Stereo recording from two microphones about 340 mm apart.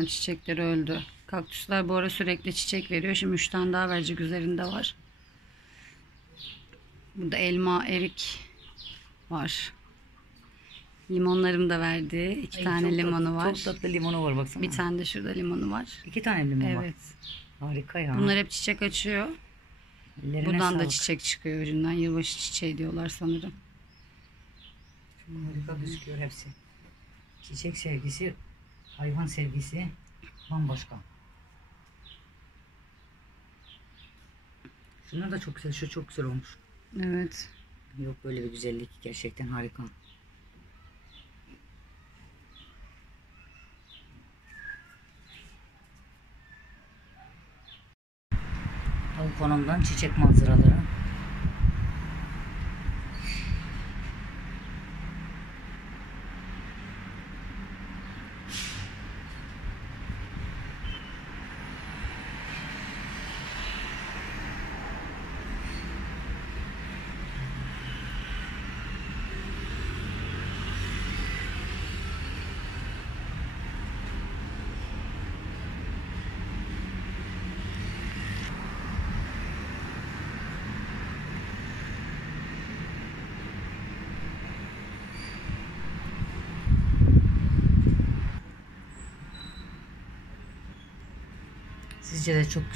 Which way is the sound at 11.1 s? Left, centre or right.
Centre.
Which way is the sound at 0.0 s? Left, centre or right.
Centre.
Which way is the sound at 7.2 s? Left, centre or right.
Centre.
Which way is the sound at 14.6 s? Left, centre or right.
Centre.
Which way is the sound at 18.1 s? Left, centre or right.
Centre.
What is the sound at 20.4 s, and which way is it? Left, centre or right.
Speech, centre.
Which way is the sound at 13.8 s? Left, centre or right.
Right.